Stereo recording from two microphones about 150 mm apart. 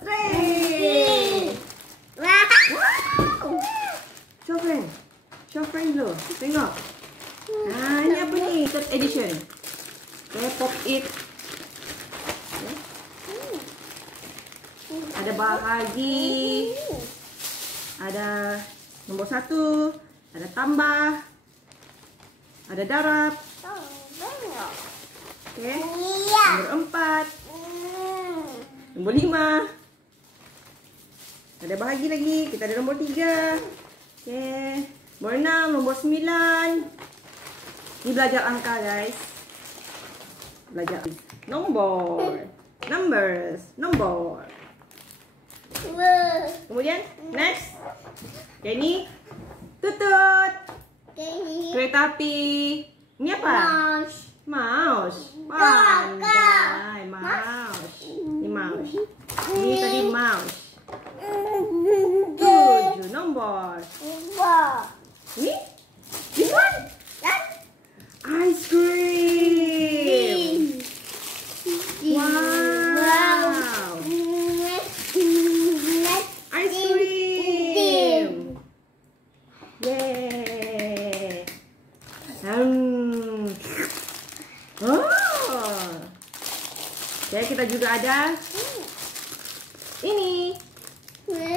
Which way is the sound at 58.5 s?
15° right (ahead or behind).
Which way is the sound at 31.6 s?
15° right (ahead or behind).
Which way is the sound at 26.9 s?
10° right (ahead or behind).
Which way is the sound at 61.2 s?
Centre (ahead or behind).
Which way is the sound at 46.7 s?
5° right (ahead or behind).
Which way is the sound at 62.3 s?
20° left (ahead or behind).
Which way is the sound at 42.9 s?
15° right (ahead or behind).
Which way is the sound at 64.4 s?
15° left (ahead or behind).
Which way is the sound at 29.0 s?
15° right (ahead or behind).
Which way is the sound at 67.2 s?
10° left (ahead or behind).